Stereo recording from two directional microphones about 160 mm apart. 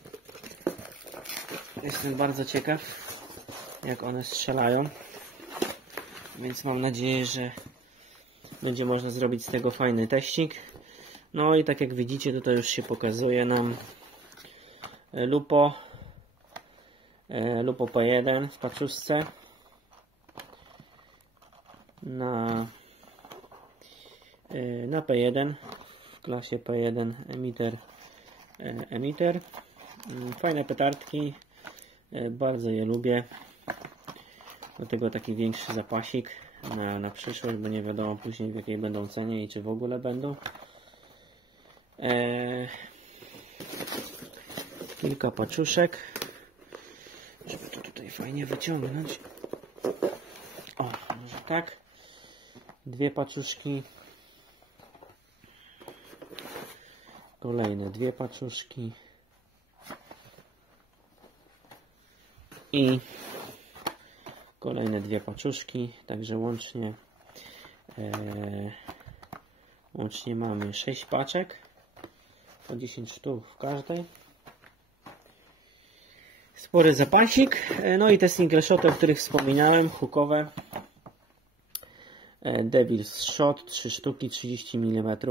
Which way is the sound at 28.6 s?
45° right (ahead or behind).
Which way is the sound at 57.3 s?
35° right (ahead or behind).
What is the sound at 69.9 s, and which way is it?
Speech, 45° right (ahead or behind).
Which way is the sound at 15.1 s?
40° right (ahead or behind).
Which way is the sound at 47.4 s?
60° right (ahead or behind).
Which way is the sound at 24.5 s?
50° right (ahead or behind).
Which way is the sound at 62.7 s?
55° right (ahead or behind).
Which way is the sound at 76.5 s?
55° right (ahead or behind).